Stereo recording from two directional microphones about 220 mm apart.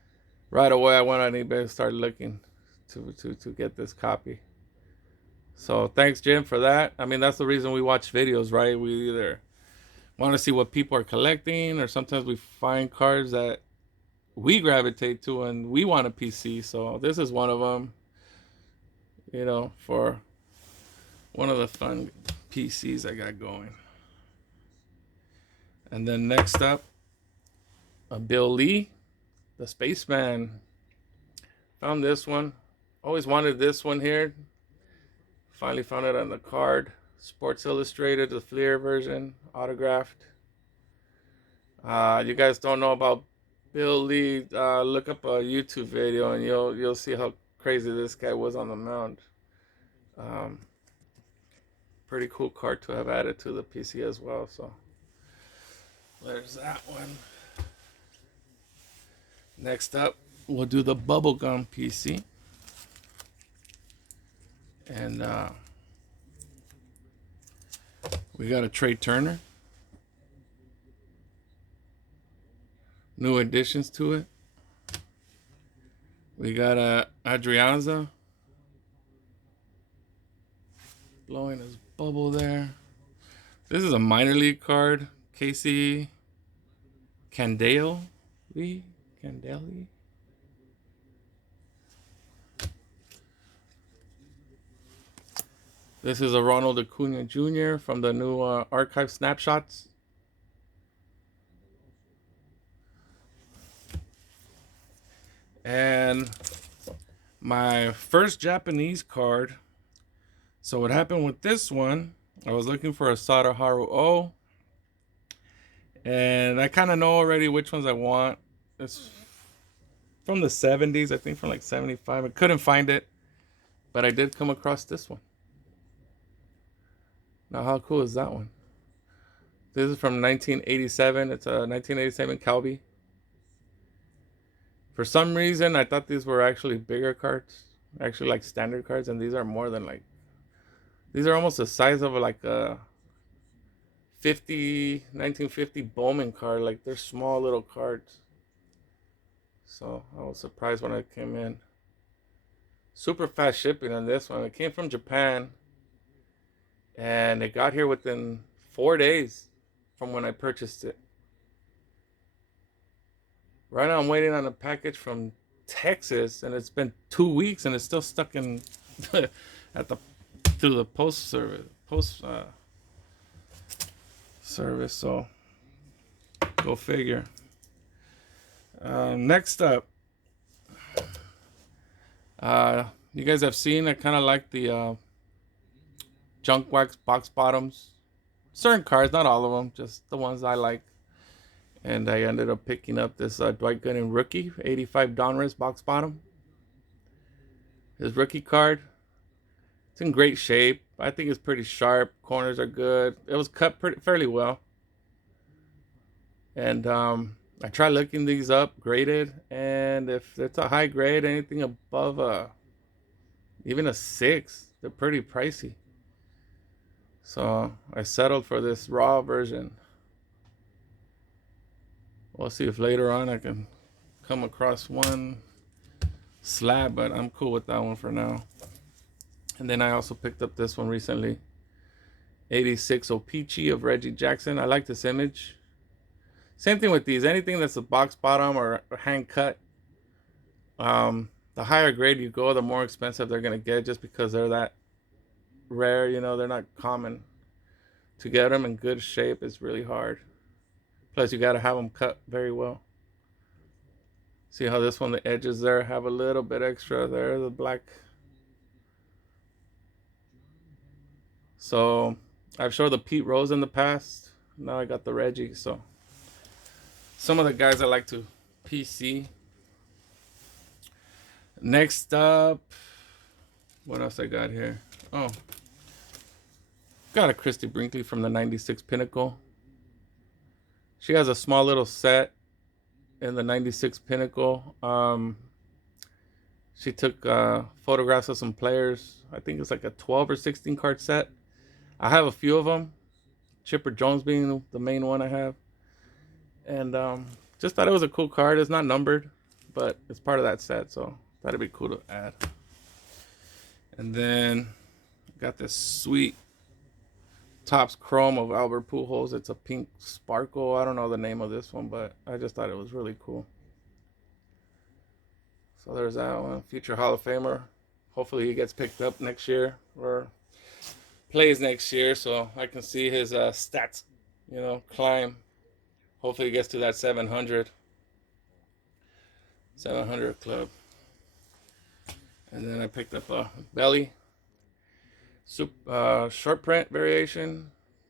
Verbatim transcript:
right away I went on eBay and started looking to, to, to get this copy. So thanks, Jim, for that. I mean, that's the reason we watch videos, right? We either want to see what people are collecting, or sometimes we find cards that we gravitate to and we want a P C. So this is one of them, you know, for one of the fun P Cs I got going. And then next up, a Bill Lee, the Spaceman. Found this one. Always wanted this one here. Finally found it on the card. Sports Illustrated, the Fleer version, autographed. Uh, you guys don't know about Bill Lee? Uh, look up a YouTube video and you'll you'll see how crazy this guy was on the mound. Um, pretty cool card to have added to the P C as well. So there's that one. Next up, we'll do the Bubblegum P C. And uh, we got a Trey Turner. New additions to it. We got a Adrianza. Blowing his bubble there. This is a minor league card. Casey Candaele. Candaele. This is a Ronald Acuna Junior from the new uh, Archive Snapshots. And my first Japanese card. So what happened with this one, I was looking for a Sadaharu O. And I kind of know already which ones I want. It's from the seventies, I think from like seventy-five. I couldn't find it, but I did come across this one. Now, how cool is that one? This is from nineteen eighty-seven. It's a nineteen eighty-seven Calbee. For some reason, I thought these were actually bigger cards, actually like standard cards, and these are more than like, these are almost the size of like a fifty, nineteen fifty Bowman card. Like, they're small little cards. So I was surprised when it came in. Super fast shipping on this one. It came from Japan. And it got here within four days from when I purchased it. Right now I'm waiting on a package from Texas, and it's been two weeks and it's still stuck in at the through the post service post uh, service. So go figure. Uh, next up, Uh, you guys have seen, I kind of like the uh, junk wax box bottoms. Certain cards, not all of them, just the ones I like. And I ended up picking up this uh, Dwight Gooden rookie, eighty-five Donruss box bottom. His rookie card. It's in great shape. I think it's pretty sharp. Corners are good. It was cut pretty fairly well. And um, I tried looking these up, graded, and if it's a high grade, anything above a, even a six, they're pretty pricey. So I settled for this raw version. We'll see if later on I can come across one slab, but I'm cool with that one for now. And then I also picked up this one recently, eighty-six O-Pee-Chee of Reggie Jackson. I like this image. Same thing with these. Anything that's a box bottom or hand cut, um, the higher grade you go, the more expensive they're gonna get, just because they're that rare. You know, they're not common. To get them in good shape is really hard. Plus, you gotta have them cut very well. See how this one, the edges there have a little bit extra there, the black. So I've showed the Pete Rose in the past. Now I got the Reggie. So some of the guys I like to P C. Next up, what else I got here? Oh, got a Christy Brinkley from the ninety-six Pinnacle. She has a small little set in the ninety-six Pinnacle. Um, she took uh, photographs of some players. I think it's like a twelve or sixteen card set. I have a few of them. Chipper Jones being the main one I have. And um, just thought it was a cool card. It's not numbered, but it's part of that set. So thought it'd be cool to add. And then got this sweet Topps Chrome of Albert Pujols. It's a pink sparkle. I don't know the name of this one, but I just thought it was really cool. So there's that one. Future Hall of Famer. Hopefully he gets picked up next year or plays next year, so I can see his uh, stats, you know, climb. Hopefully he gets to that seven hundred. seven hundred club. And then I picked up a Belly. Super, uh, short print variation,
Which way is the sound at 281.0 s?
15° right (ahead or behind).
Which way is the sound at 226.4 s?
45° right (ahead or behind).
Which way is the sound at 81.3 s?
35° right (ahead or behind).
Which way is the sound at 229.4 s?
25° right (ahead or behind).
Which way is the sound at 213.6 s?
10° right (ahead or behind).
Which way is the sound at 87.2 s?
35° right (ahead or behind).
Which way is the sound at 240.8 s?
10° right (ahead or behind).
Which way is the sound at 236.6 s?
10° right (ahead or behind).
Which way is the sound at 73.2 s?
25° right (ahead or behind).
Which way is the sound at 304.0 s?
45° right (ahead or behind).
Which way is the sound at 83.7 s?
40° right (ahead or behind).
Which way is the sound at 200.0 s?
10° right (ahead or behind).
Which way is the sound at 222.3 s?
10° right (ahead or behind).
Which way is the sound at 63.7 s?
35° right (ahead or behind).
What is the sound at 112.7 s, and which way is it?
Speech, 40° right (ahead or behind).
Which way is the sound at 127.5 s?
10° right (ahead or behind).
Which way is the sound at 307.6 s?
15° right (ahead or behind).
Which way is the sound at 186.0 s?
20° right (ahead or behind).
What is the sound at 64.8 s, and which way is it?
Speech, 45° right (ahead or behind).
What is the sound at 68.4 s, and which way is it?
Speech, 40° right (ahead or behind).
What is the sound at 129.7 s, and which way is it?
Speech, 10° right (ahead or behind).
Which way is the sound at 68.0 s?
25° right (ahead or behind).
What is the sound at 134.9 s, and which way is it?
Speech, 10° right (ahead or behind).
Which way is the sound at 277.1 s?
25° right (ahead or behind).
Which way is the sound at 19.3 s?
20° right (ahead or behind).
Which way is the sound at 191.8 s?
15° right (ahead or behind).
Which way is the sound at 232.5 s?
10° right (ahead or behind).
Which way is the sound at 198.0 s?
10° right (ahead or behind).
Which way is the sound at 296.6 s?
15° right (ahead or behind).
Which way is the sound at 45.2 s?
15° right (ahead or behind).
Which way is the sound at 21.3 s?
45° right (ahead or behind).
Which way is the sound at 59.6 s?
50° right (ahead or behind).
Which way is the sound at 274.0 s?
55° right (ahead or behind).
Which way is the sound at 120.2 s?
30° right (ahead or behind).